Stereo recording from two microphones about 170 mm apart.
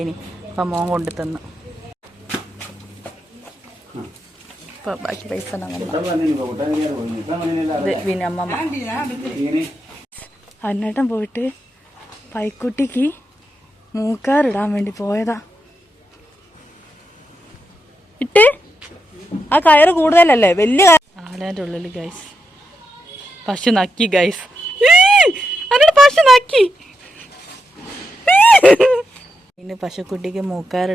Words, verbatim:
ഇനി അപ്പം മോൻ കൊണ്ട് തന്നു. ഇപ്പം ബാക്കി പൈസ പിന്നെ അമ്മമ്മ അന്നേട്ടം പോയിട്ട് പൈക്കുട്ടിക്ക് മൂക്കാറിടാൻ വേണ്ടി പോയതാ. ഇട്ട് ആ കയറ് കൂടുതലല്ലേ, വലിയ ആലേൻ്റെ ഉള്ളിൽ ഗൈസ് പശു നക്കി ഗൈസ്, അതിന് പശു നക്കി. ഇനി പശുക്കുട്ടിക്ക് മൂക്കാറ്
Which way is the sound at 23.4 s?
5° left (ahead or behind).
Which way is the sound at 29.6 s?
Centre (ahead or behind).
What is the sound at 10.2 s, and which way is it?
Speech, 10° left (ahead or behind).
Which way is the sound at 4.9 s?
Centre (ahead or behind).